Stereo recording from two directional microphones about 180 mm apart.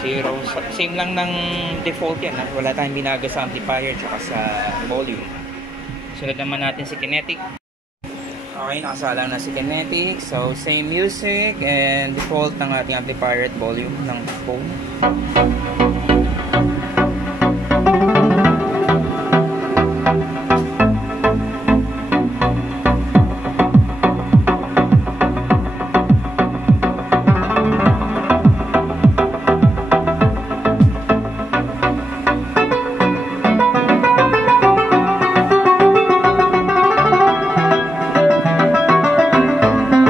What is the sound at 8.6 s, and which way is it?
Speech, 15° right (ahead or behind).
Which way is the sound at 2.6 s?
15° right (ahead or behind).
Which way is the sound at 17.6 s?
Centre (ahead or behind).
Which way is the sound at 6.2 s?
5° left (ahead or behind).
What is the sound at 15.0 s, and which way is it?
Music, 40° right (ahead or behind).